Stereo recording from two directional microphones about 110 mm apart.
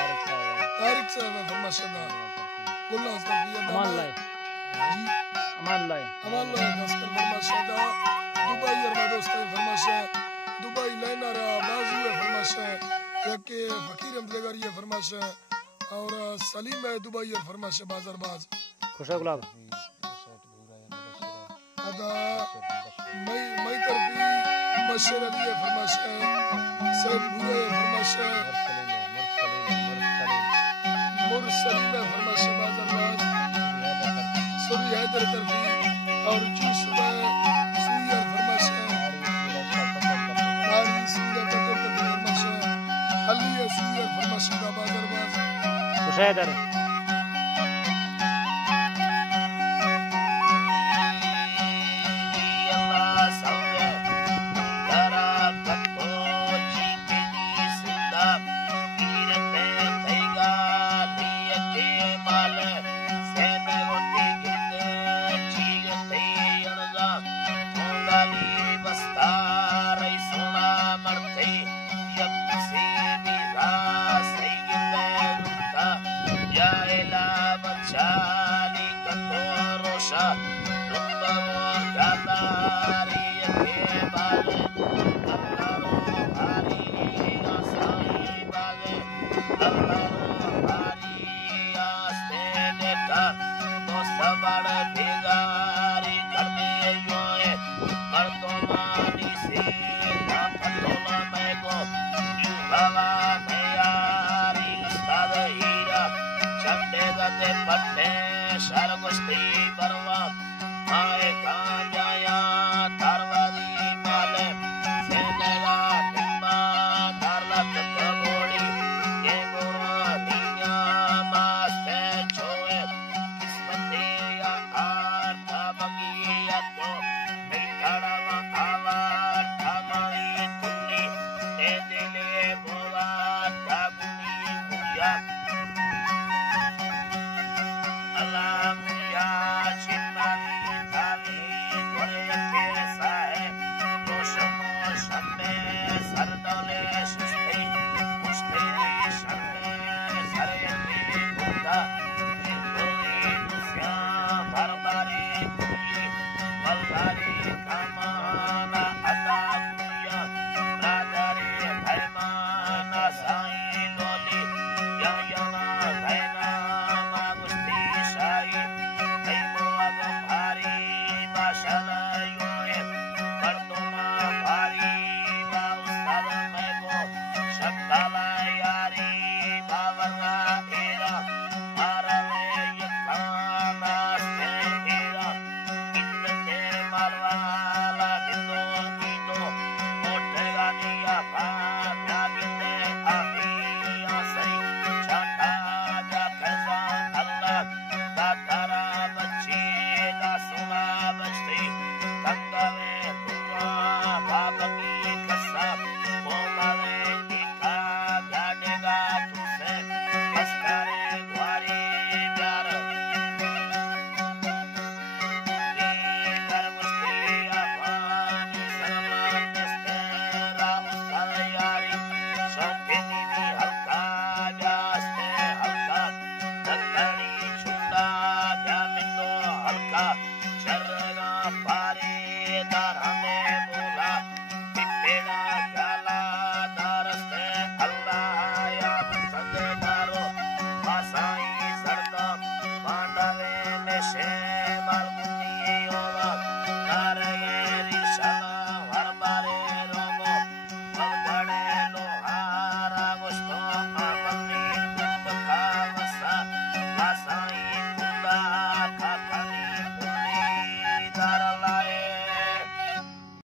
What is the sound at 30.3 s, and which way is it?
Music, 40° right (ahead or behind).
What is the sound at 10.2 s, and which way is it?
Music, 15° right (ahead or behind).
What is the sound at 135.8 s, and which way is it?
Music, 10° right (ahead or behind).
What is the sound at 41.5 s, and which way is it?
Music, 30° right (ahead or behind).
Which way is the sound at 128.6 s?
20° left (ahead or behind).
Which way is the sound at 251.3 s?
20° left (ahead or behind).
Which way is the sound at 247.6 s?
30° right (ahead or behind).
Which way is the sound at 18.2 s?
50° right (ahead or behind).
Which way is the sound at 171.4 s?
20° left (ahead or behind).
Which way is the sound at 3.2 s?
15° right (ahead or behind).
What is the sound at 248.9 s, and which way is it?
Music, 30° left (ahead or behind).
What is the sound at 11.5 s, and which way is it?
Speech, 15° right (ahead or behind).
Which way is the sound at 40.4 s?
20° right (ahead or behind).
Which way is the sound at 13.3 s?
25° left (ahead or behind).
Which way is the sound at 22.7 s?
40° right (ahead or behind).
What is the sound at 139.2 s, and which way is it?
Music, 20° left (ahead or behind).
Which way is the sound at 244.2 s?
25° left (ahead or behind).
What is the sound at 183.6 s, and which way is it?
Music, 20° left (ahead or behind).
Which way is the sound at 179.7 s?
20° left (ahead or behind).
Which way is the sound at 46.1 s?
5° left (ahead or behind).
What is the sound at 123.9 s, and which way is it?
Music, 30° right (ahead or behind).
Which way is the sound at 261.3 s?
15° left (ahead or behind).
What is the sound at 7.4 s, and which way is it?
Speech, 15° right (ahead or behind).